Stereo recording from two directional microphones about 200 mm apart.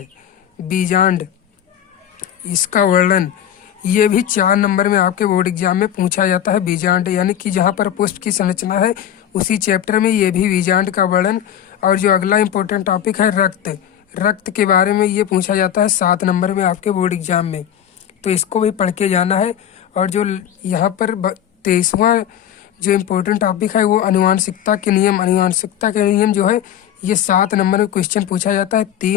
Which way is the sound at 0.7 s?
40° left (ahead or behind).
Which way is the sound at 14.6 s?
45° left (ahead or behind).